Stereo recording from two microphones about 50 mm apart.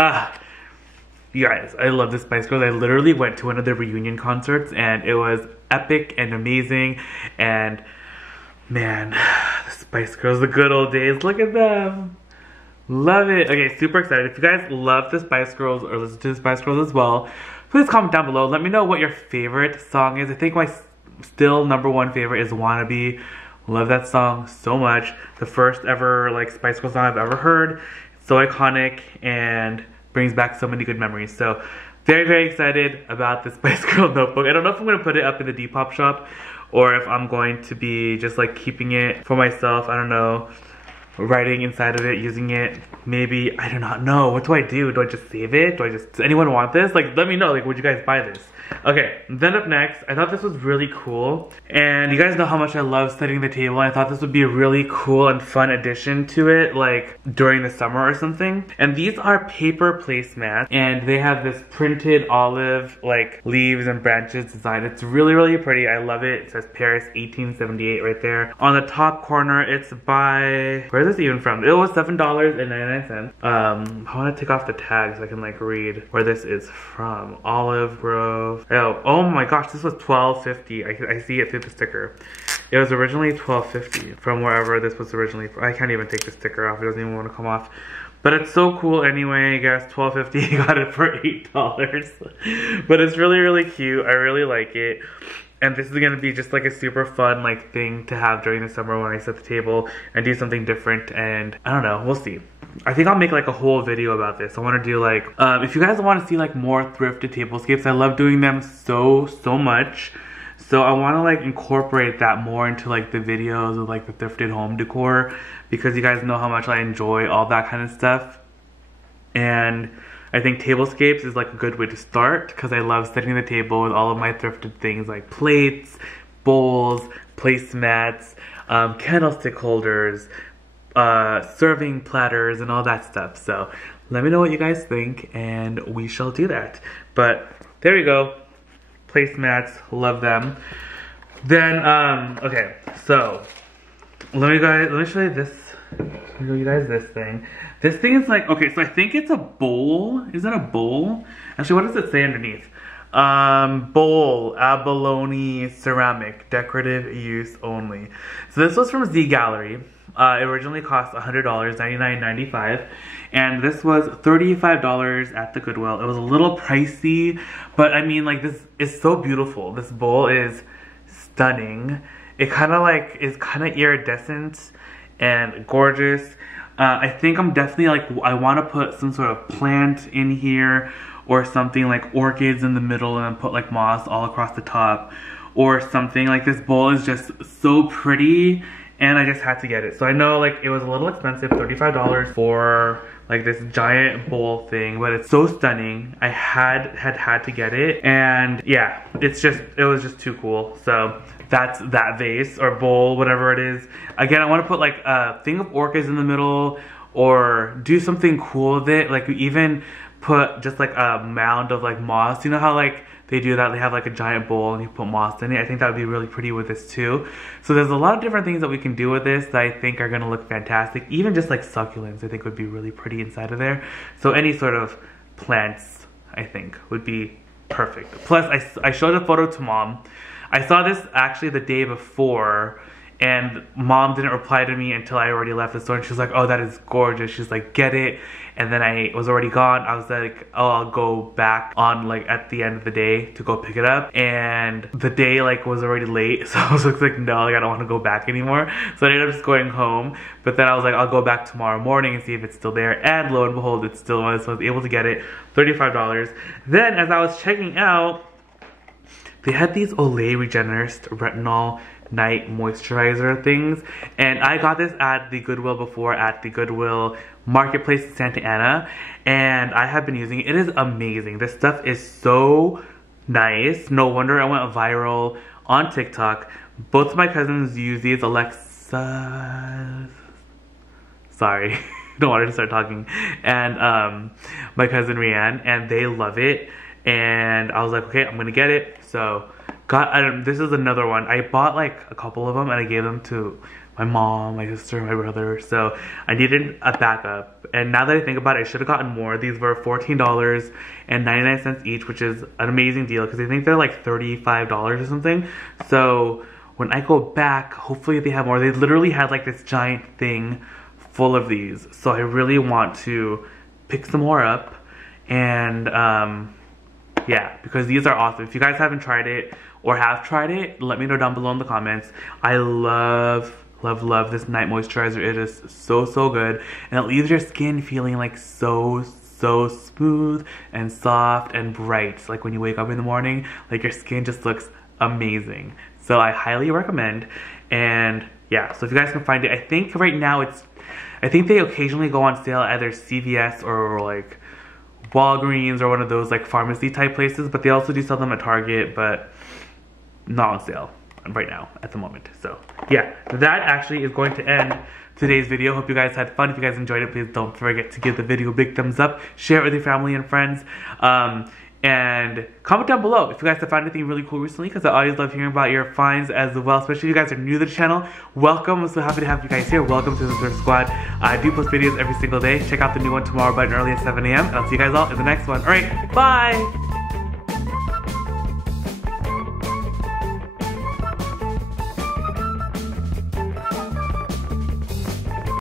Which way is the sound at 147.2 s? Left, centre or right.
Right.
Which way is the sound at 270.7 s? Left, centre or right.
Right.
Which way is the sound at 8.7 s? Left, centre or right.
Right.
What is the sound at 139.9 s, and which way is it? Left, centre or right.
A man's voice, right.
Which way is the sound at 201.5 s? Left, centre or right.
Centre.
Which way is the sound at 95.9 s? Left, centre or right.
Right.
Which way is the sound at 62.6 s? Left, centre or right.
Right.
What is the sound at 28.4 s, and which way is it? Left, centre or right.
Speech, centre.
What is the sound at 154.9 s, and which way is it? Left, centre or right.
Mantra, centre.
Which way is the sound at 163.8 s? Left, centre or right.
Centre.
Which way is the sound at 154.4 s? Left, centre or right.
Centre.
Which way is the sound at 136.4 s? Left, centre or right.
Centre.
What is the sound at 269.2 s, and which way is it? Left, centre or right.
Speech, centre.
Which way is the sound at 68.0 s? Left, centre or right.
Right.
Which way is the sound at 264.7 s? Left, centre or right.
Centre.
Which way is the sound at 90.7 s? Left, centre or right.
Centre.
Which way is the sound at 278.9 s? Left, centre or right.
Centre.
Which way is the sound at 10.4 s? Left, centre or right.
Centre.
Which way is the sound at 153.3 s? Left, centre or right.
Centre.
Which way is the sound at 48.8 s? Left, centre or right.
Right.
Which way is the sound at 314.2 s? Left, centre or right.
Centre.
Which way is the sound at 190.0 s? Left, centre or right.
Right.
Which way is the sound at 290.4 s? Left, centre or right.
Centre.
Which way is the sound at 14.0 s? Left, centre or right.
Centre.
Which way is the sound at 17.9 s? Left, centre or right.
Right.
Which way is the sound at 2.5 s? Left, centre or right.
Centre.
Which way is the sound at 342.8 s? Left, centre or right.
Centre.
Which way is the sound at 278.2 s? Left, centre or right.
Right.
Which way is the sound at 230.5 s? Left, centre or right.
Centre.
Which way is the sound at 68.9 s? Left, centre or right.
Centre.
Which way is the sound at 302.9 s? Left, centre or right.
Centre.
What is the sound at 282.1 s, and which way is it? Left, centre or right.
Speech, right.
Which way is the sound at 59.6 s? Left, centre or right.
Right.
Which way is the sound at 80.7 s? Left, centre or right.
Centre.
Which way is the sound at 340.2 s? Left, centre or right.
Centre.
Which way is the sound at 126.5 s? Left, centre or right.
Centre.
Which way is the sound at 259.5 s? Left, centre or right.
Right.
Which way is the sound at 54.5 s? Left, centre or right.
Right.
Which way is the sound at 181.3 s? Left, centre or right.
Centre.